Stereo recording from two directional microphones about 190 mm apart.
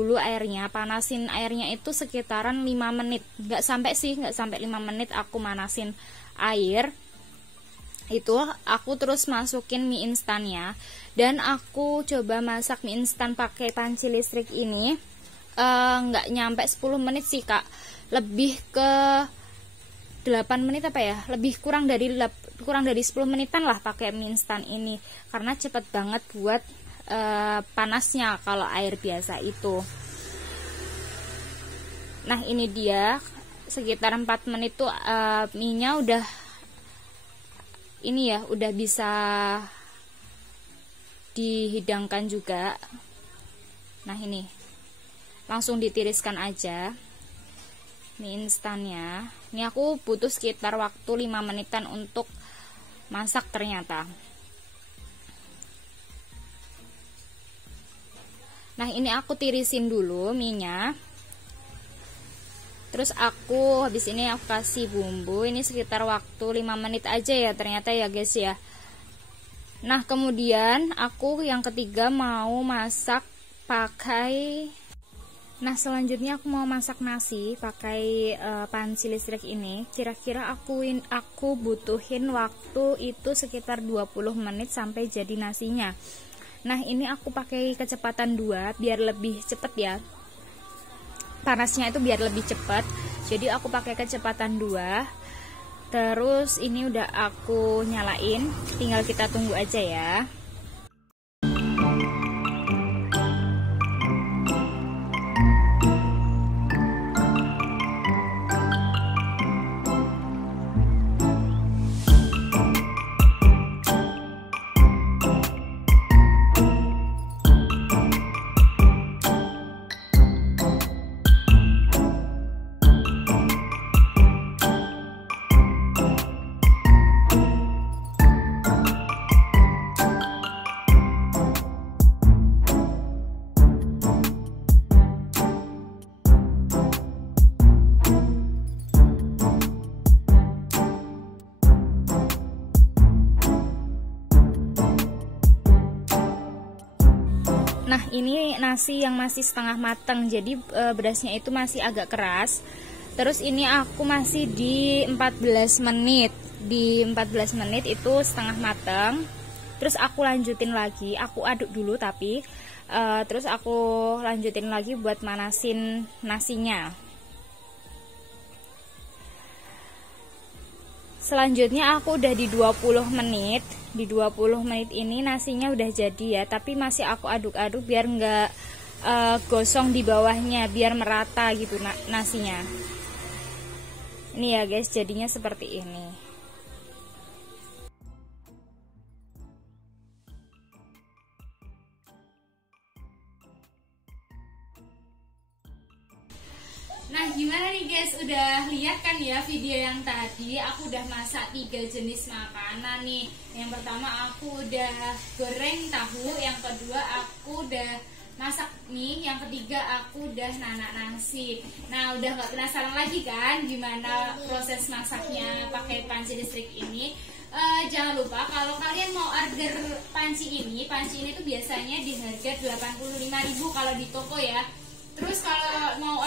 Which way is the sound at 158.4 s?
5° left (ahead or behind).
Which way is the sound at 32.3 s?
10° left (ahead or behind).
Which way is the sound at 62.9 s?
5° left (ahead or behind).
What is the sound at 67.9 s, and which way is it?
A woman's voice, 10° left (ahead or behind).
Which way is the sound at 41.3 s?
5° left (ahead or behind).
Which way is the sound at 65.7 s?
5° left (ahead or behind).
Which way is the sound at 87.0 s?
10° left (ahead or behind).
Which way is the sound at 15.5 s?
Centre (ahead or behind).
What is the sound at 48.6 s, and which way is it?
A woman's voice, 5° left (ahead or behind).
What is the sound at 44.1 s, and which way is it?
A woman's voice, 10° left (ahead or behind).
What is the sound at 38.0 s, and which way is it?
A woman's voice, 5° left (ahead or behind).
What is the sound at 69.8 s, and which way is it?
A woman's voice, 10° left (ahead or behind).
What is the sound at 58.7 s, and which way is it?
A woman's voice, 5° left (ahead or behind).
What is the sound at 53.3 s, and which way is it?
A woman's voice, 10° left (ahead or behind).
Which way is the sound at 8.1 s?
5° left (ahead or behind).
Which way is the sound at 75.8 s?
10° left (ahead or behind).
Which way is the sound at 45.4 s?
Centre (ahead or behind).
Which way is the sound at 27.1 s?
Centre (ahead or behind).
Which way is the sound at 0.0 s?
5° left (ahead or behind).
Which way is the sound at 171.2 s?
10° left (ahead or behind).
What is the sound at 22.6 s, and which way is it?
A woman's voice, centre (ahead or behind).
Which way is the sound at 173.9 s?
5° left (ahead or behind).